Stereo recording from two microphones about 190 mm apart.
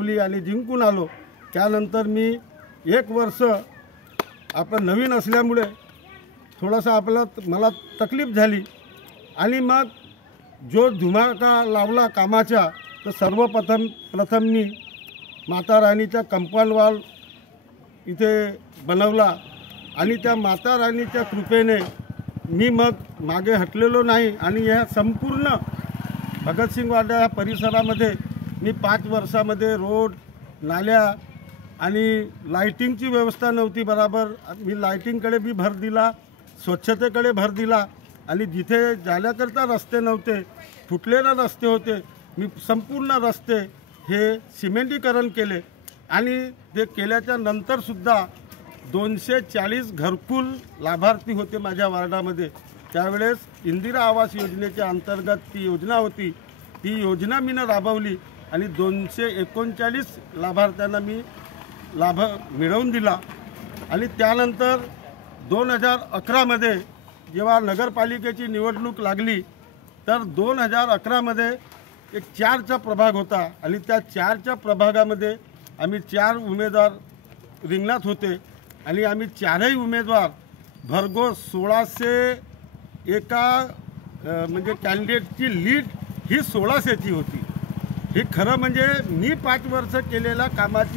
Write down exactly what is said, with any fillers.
आणि जिंकून आलो। त्यानंतर मी एक वर्ष आपण नवीन असल्यामुळे थोडासा आपला मला तकलीफ झाली आणि मग जो धुमाका लावला कामाचा, तर सर्वप्रथम प्रथम मी माता राणीचा कंपाऊंड वॉल इथे बनवला आणि त्या माता राणीच्या कृपेने मी मग मागे हटलेलो नाही आणि या संपूर्ण भगतसिंग वाडा या परिसरामध्ये मी पाच वर्षामध्ये रोड, नाल्या आणि लाइटिंगची व्यवस्था नव्हती बराबर, मी लाइटिंगकडे बी भर दिला, स्वच्छतेकडे भर दिला आणि जिथे जाण्याकरता रस्ते नव्हते, फुटलेले रस्ते होते, मी संपूर्ण रस्ते हे सिमेंटीकरण केले आणि ते केल्याच्या नंतरसुद्धा दोनशे चाळीस घरकुल लाभार्थी होते माझ्या वार्डामध्ये। त्यावेळेस इंदिरा आवास योजनेच्या अंतर्गत ती योजना होती, ती योजना मी राबवली आणि दोनशे एकोणचाळीस लाभार्थ्यांना मी लाभ मिळवून दिला। आणि त्यानंतर दोन हजार अकरामध्ये जेव्हा नगरपालिकेची निवडणूक लागली, तर दोन हजार अकरामध्ये एक चारचा प्रभाग होता आणि त्या चारच्या प्रभागामध्ये आम्ही चार उमेदवार रिंगणात होते आणि आम्ही चारही उमेदवार भरघोस सोळाशे एका म्हणजे कॅन्डिडेटची लीड ही सोळाशेची होती। हे खरं म्हणजे मी पाच वर्ष केलेल्या कामाची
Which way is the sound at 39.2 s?
55° left (ahead or behind).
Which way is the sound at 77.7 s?
30° left (ahead or behind).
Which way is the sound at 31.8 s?
35° left (ahead or behind).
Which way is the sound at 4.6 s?
40° left (ahead or behind).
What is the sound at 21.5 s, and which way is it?
Speech, 30° left (ahead or behind).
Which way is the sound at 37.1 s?
35° left (ahead or behind).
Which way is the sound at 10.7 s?
40° left (ahead or behind).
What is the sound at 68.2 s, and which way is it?
Speech, 30° left (ahead or behind).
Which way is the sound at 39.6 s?
40° left (ahead or behind).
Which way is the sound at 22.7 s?
30° left (ahead or behind).